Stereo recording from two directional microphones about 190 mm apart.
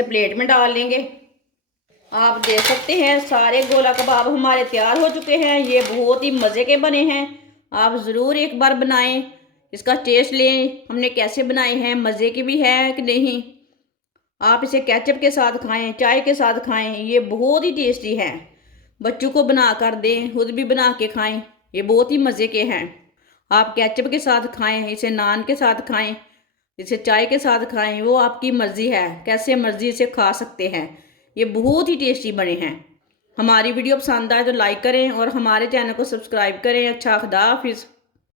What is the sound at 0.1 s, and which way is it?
A woman's voice, 45° left (ahead or behind).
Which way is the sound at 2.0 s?
55° left (ahead or behind).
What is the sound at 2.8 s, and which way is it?
A woman's voice, 45° left (ahead or behind).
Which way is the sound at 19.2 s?
55° left (ahead or behind).